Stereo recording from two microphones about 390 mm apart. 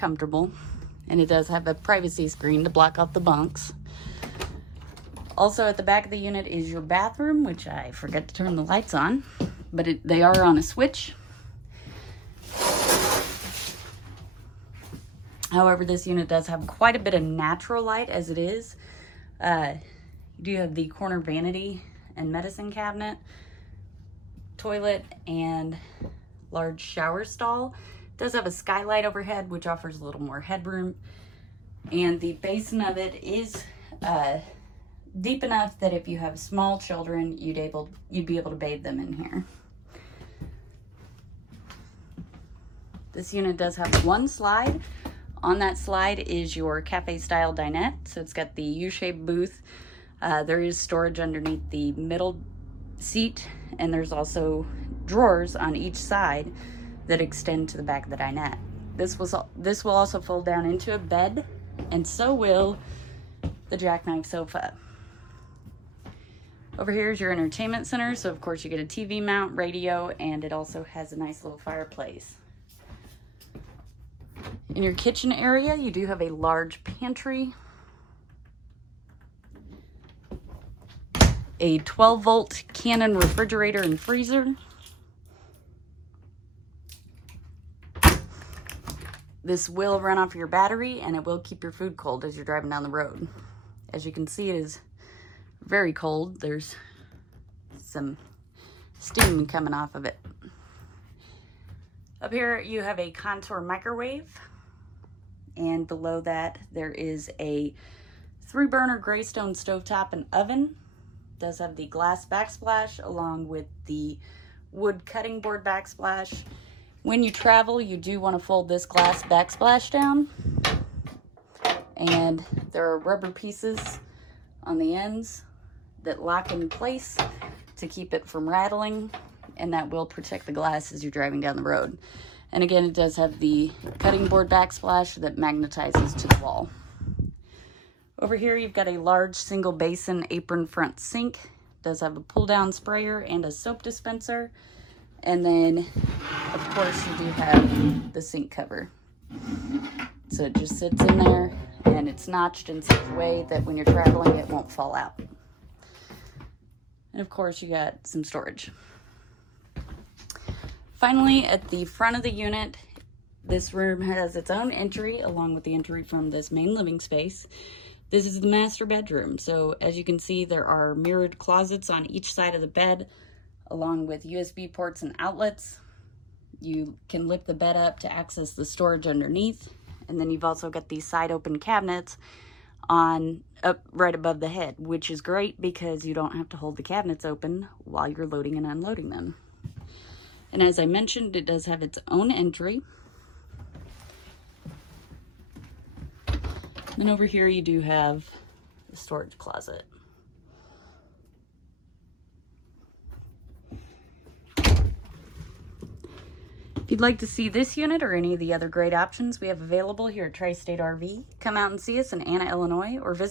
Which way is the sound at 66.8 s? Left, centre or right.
Centre.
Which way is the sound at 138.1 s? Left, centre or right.
Centre.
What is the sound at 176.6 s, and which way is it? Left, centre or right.
Speech, centre.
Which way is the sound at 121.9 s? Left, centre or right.
Centre.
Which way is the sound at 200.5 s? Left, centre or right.
Centre.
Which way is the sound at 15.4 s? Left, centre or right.
Centre.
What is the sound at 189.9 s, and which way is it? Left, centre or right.
A woman's voice, centre.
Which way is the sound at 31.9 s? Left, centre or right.
Centre.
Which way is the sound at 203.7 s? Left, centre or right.
Centre.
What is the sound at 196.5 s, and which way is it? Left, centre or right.
Speech, centre.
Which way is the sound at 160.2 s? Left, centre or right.
Centre.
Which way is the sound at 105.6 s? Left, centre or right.
Centre.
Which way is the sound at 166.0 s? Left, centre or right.
Centre.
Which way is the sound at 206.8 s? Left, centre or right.
Centre.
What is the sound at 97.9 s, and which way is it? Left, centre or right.
A woman's voice, centre.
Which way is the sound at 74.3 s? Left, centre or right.
Centre.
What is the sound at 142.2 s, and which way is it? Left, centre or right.
Speech, centre.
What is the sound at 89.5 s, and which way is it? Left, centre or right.
Speech, centre.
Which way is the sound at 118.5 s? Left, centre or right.
Centre.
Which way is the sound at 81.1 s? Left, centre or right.
Centre.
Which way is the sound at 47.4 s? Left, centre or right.
Centre.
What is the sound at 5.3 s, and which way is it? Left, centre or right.
A woman's voice, centre.